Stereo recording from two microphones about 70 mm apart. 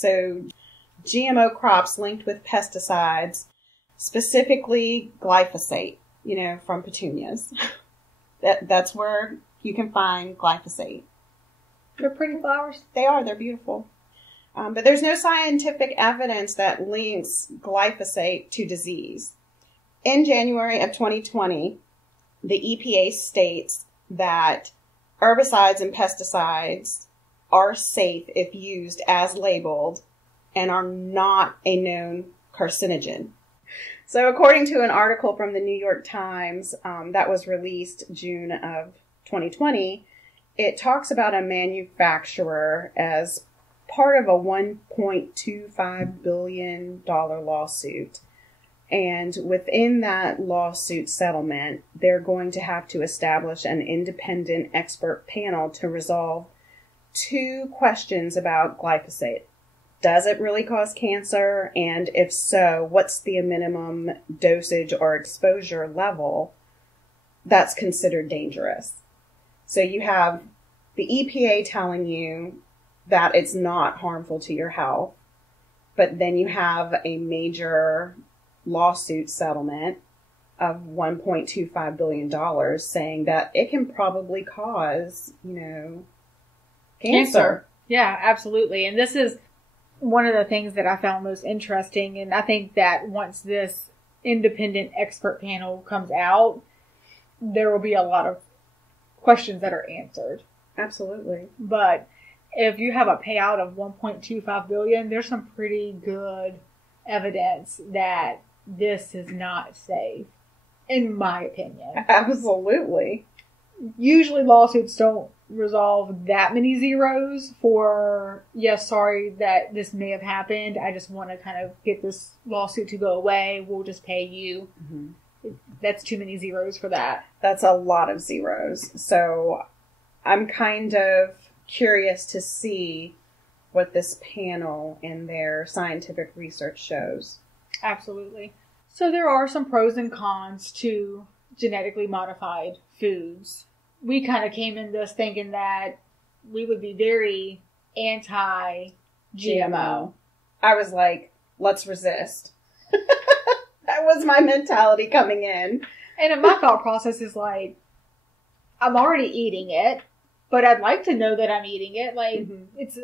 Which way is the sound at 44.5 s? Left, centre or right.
Left.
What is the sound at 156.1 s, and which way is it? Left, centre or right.
Speech, centre.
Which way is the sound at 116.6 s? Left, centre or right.
Centre.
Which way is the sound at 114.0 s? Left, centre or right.
Centre.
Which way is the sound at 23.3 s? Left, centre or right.
Left.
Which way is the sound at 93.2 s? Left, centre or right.
Centre.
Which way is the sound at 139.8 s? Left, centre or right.
Centre.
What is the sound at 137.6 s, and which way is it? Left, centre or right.
A woman's voice, centre.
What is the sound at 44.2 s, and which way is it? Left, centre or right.
A woman's voice, centre.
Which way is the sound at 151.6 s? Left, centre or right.
Left.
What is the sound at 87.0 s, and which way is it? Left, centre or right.
A woman's voice, centre.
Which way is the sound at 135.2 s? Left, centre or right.
Left.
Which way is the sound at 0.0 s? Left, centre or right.
Left.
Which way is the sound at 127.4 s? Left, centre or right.
Left.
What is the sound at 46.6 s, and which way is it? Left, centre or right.
Speech, left.